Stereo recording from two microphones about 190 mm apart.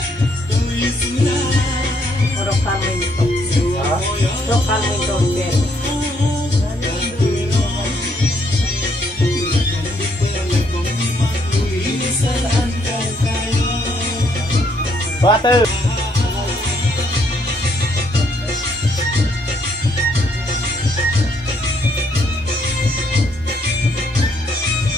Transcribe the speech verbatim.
Proclamento. Proclamento Evangelho. Bata.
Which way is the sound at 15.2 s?
20° left (ahead or behind).